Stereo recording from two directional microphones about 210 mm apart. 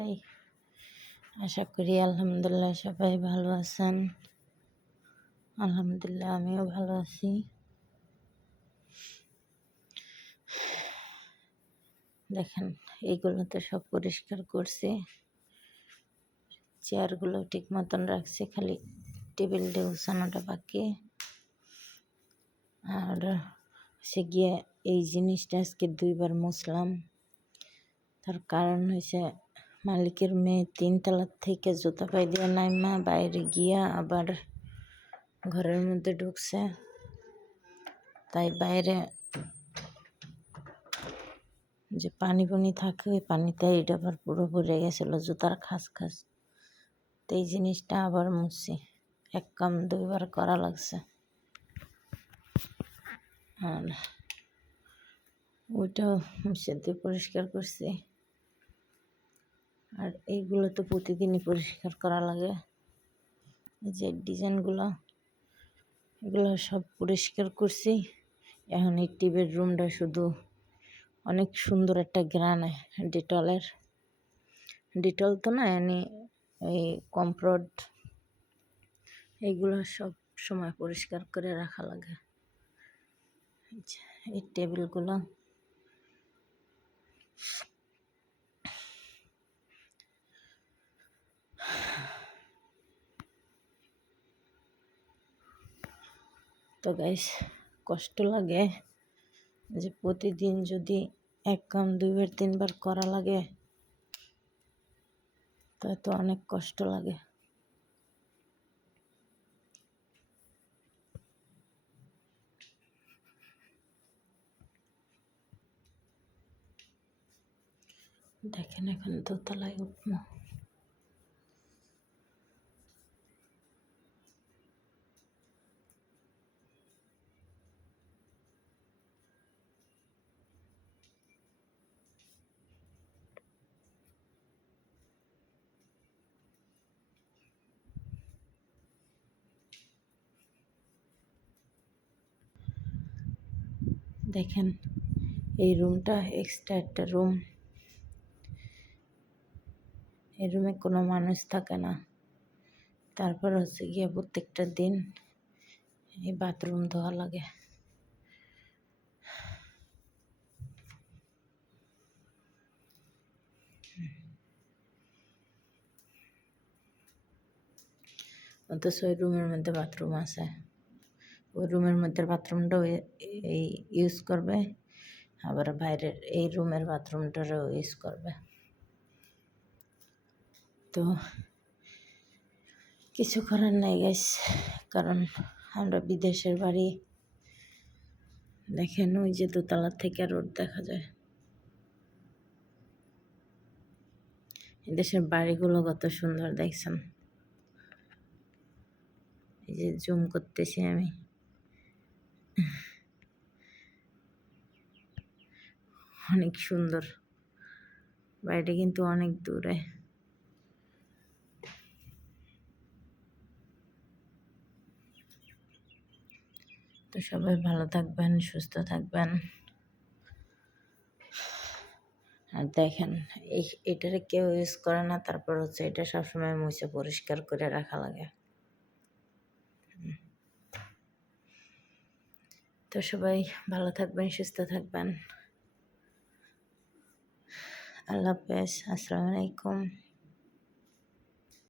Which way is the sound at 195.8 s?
5° right (ahead or behind).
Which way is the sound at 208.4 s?
5° right (ahead or behind).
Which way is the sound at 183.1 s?
10° right (ahead or behind).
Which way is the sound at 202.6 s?
5° right (ahead or behind).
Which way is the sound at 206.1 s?
10° right (ahead or behind).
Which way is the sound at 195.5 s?
20° left (ahead or behind).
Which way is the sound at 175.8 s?
5° right (ahead or behind).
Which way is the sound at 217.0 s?
5° right (ahead or behind).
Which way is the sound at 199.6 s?
Centre (ahead or behind).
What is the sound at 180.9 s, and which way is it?
Speech, 15° right (ahead or behind).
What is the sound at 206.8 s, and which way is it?
A woman's voice, centre (ahead or behind).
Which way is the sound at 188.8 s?
Centre (ahead or behind).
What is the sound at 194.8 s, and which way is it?
Speech, 5° right (ahead or behind).